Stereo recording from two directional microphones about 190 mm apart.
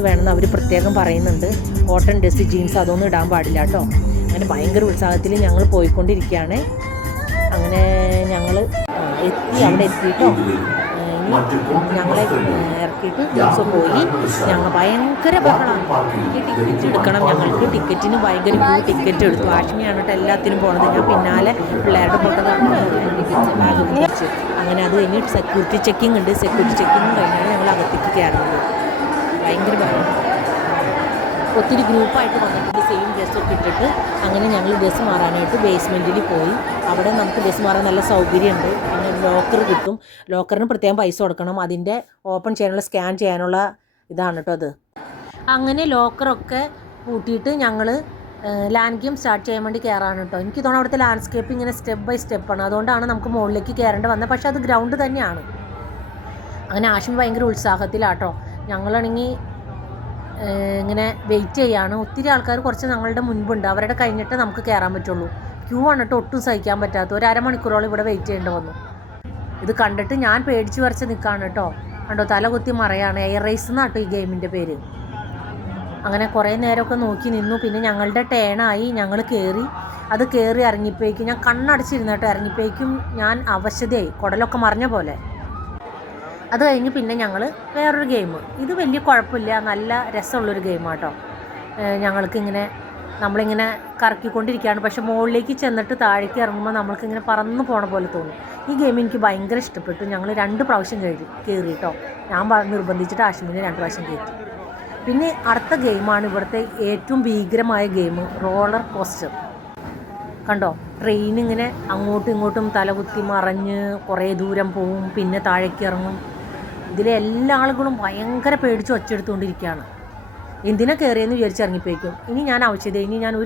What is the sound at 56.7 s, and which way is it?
A woman's voice, 25° left (ahead or behind).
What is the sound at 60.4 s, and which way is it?
A woman's voice, 20° left (ahead or behind).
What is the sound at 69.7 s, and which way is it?
A woman's voice, 15° left (ahead or behind).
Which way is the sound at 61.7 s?
20° left (ahead or behind).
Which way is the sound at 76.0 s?
15° left (ahead or behind).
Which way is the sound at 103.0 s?
15° left (ahead or behind).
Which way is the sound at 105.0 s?
15° left (ahead or behind).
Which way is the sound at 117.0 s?
10° left (ahead or behind).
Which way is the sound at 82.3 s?
15° left (ahead or behind).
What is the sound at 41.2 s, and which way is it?
A woman's voice, 30° left (ahead or behind).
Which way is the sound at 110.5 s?
10° left (ahead or behind).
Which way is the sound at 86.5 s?
15° left (ahead or behind).